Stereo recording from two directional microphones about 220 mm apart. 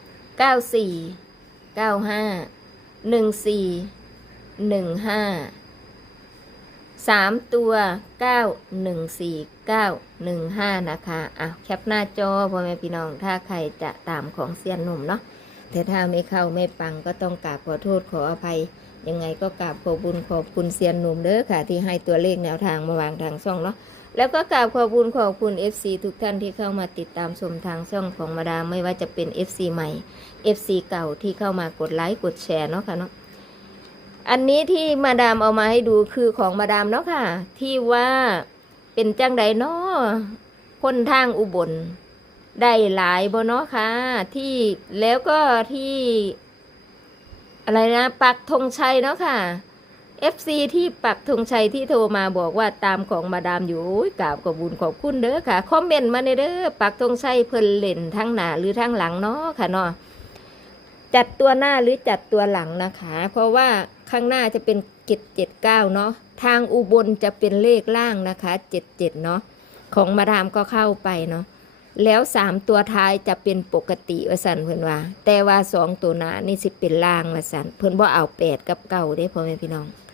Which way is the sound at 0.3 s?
Centre (ahead or behind).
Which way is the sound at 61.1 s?
5° left (ahead or behind).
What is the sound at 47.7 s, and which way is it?
A woman's voice, centre (ahead or behind).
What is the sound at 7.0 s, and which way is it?
Speech, centre (ahead or behind).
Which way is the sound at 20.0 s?
40° left (ahead or behind).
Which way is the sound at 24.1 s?
5° left (ahead or behind).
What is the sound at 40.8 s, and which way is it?
A woman's voice, centre (ahead or behind).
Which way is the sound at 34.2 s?
Centre (ahead or behind).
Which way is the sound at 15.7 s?
45° left (ahead or behind).